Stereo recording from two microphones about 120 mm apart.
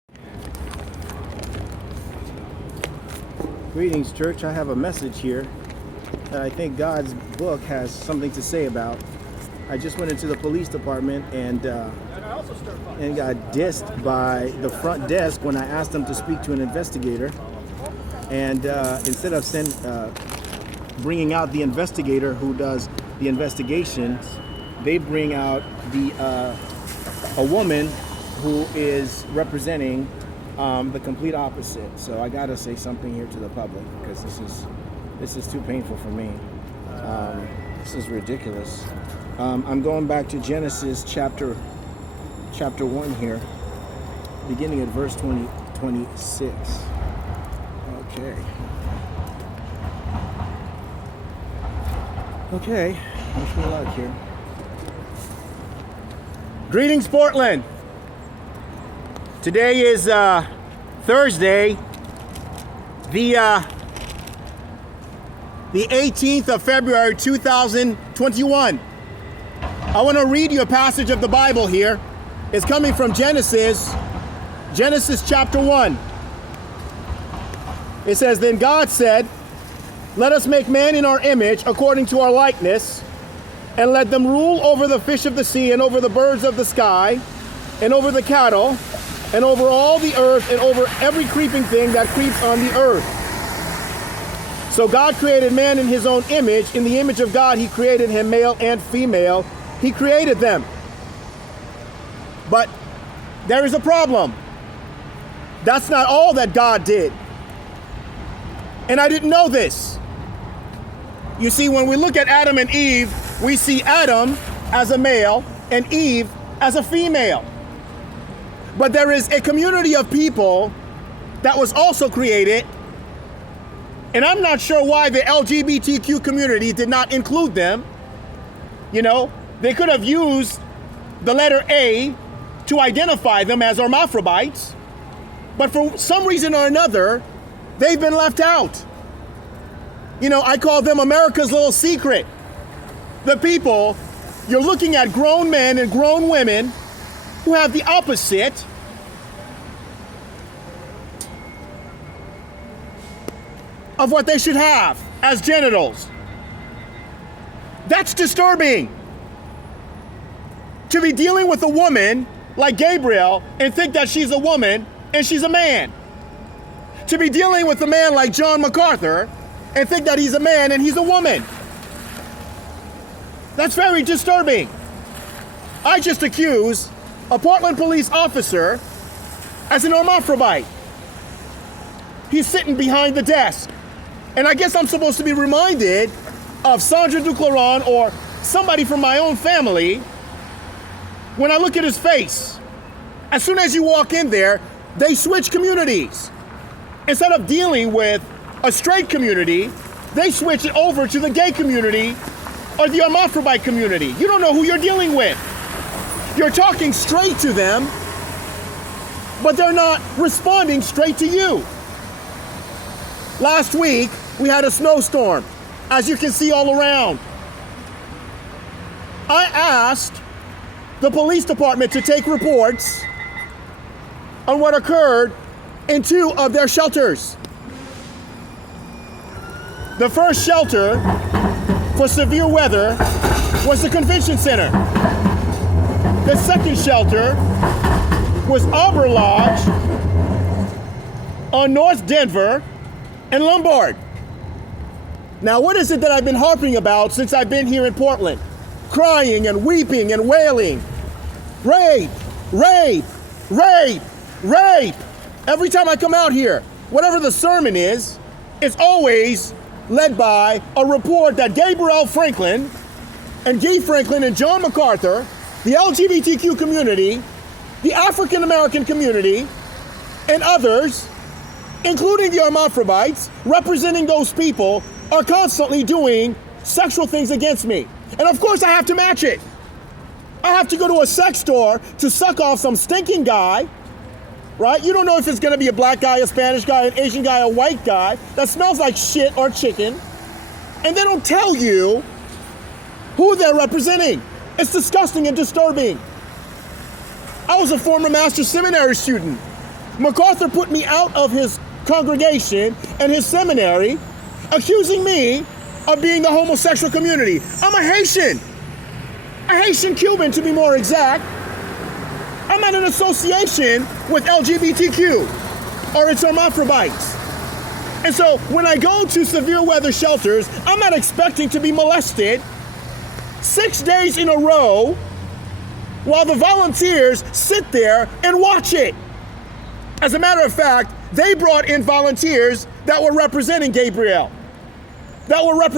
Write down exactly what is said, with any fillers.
Greetings, church. I have a message here that I think God's book has something to say about. I just went into the police department and uh, and got dissed by the front desk when I asked them to speak to an investigator. And uh, instead of send, uh, bringing out the investigator who does the investigation, they bring out the uh, a woman who is representing um, the complete opposite. So I gotta say something here to the public because this is this is too painful for me. Um, this is ridiculous. Um, I'm going back to Genesis chapter chapter one here, beginning at verse twenty, twenty-six. Okay. Okay, wish me luck here. Greetings, Portland. Today is uh, Thursday, the uh, the eighteenth of February, two thousand twenty-one. I want to read you a passage of the Bible here. It's coming from Genesis, Genesis chapter one. It says, "Then God said, let us make man in our image, according to our likeness, and let them rule over the fish of the sea, and over the birds of the sky, and over the cattle, and over all the earth, and over every creeping thing that creeps on the earth." So God created man in his own image. In the image of God, he created him, male and female. He created them. But there is a problem. That's not all that God did. And I didn't know this. You see, when we look at Adam and Eve, we see Adam as a male and Eve as a female. But there is a community of people that was also created, and I'm not sure why the L G B T Q community did not include them. You know, they could have used the letter A to identify them as hermaphrodites, but for some reason or another, they've been left out. You know, I call them America's little secret. The people, you're looking at grown men and grown women who have the opposite. Of what they should have as genitals. That's disturbing. To be dealing with a woman like Gabriel and think that she's a woman and she's a man. To be dealing with a man like John MacArthur and think that he's a man and he's a woman. That's very disturbing. I just accused a Portland police officer as an hermaphrodite. He's sitting behind the desk. And I guess I'm supposed to be reminded of Sandra Duclaron or somebody from my own family when I look at his face. As soon as you walk in there, they switch communities. Instead of dealing with a straight community, they switch it over to the gay community or the hermaphrodite community. You don't know who you're dealing with. You're talking straight to them, but they're not responding straight to you. Last week, we had a snowstorm, as you can see all around. I asked the police department to take reports on what occurred in two of their shelters. The first shelter for severe weather was the convention center. The second shelter was Arbor Lodge on North Denver and Lombard. Now, what is it that I've been harping about since I've been here in Portland? Crying and weeping and wailing. Rape, rape, rape, rape. Every time I come out here, whatever the sermon is, it's always led by a report that Gabrielle Franklin and Guy Franklin and John MacArthur, the L G B T Q community, the African American community, and others, including the hermaphrodites, representing those people, are constantly doing sexual things against me. And of course I have to match it. I have to go to a sex store to suck off some stinking guy, right? You don't know if it's gonna be a black guy, a Spanish guy, an Asian guy, a white guy that smells like shit or chicken. And they don't tell you who they're representing. It's disgusting and disturbing. I was a former master seminary student. MacArthur put me out of his congregation and his seminary, accusing me of being the homosexual community. I'm a Haitian. A Haitian Cuban, to be more exact. I'm not in association with L G B T Q or its hermaphrodites. And so when I go to severe weather shelters, I'm not expecting to be molested six days in a row while the volunteers sit there and watch it. As a matter of fact, they brought in volunteers that were representing Gabrielle, that were representing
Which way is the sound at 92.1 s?
20° left (ahead or behind).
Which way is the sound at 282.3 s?
55° left (ahead or behind).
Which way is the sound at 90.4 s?
10° left (ahead or behind).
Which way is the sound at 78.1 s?
40° left (ahead or behind).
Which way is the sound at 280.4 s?
65° left (ahead or behind).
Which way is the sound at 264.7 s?
35° left (ahead or behind).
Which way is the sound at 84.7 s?
45° left (ahead or behind).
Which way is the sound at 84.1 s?
10° left (ahead or behind).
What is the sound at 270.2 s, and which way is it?
Speech, 60° left (ahead or behind).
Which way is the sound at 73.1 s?
50° left (ahead or behind).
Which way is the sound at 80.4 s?
40° left (ahead or behind).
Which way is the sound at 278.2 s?
90° left.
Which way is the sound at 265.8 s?
90° left.